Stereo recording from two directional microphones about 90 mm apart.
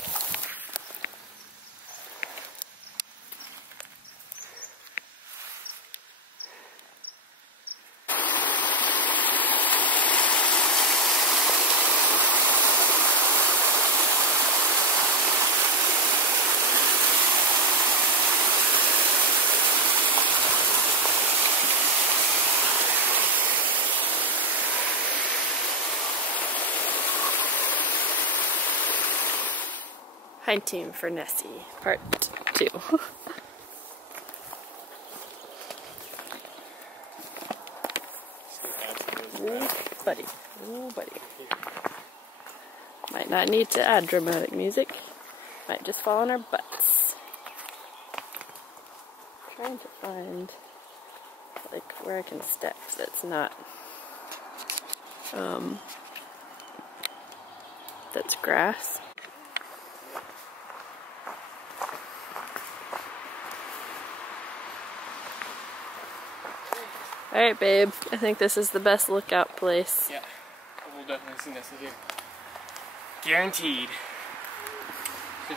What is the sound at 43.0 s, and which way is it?
Speech, 25° left (ahead or behind).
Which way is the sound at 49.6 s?
20° left (ahead or behind).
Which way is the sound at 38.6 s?
20° left (ahead or behind).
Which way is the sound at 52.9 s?
35° left (ahead or behind).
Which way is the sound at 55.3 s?
10° left (ahead or behind).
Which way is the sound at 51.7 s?
35° left (ahead or behind).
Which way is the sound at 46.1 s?
45° left (ahead or behind).